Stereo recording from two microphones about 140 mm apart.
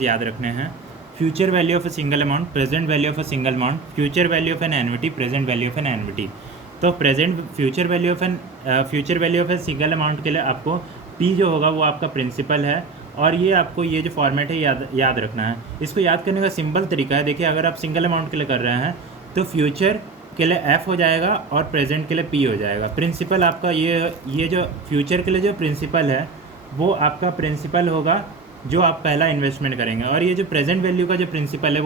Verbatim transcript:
याद रखने हैं। Future value of a single amount, present value of a single amount, future value of N annuity, present value of N annuity. तो present future value of N future value of a single amount के लिए आपको T जो होगा वो आपका principal है, और ये आपको ये जो फॉर्मेट है याद याद रखना है। इसको याद करने का सिंपल तरीका है, देखिए अगर आप सिंगल अमाउंट के लिए कर रहे हैं तो फ्यूचर के लिए एफ हो जाएगा और प्रेजेंट के लिए पी हो जाएगा। प्रिंसिपल आपका ये ये जो फ्यूचर के लिए जो प्रिंसिपल है वो आपका प्रिंसिपल होगा जो आप पहला इन्वेस्टमेंट करेंगे, और ये जो प्रेजेंट वैल्यू का जो प्रिंसिपल है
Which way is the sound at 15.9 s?
45° right (ahead or behind).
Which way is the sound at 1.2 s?
45° right (ahead or behind).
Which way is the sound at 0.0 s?
60° right (ahead or behind).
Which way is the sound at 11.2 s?
40° right (ahead or behind).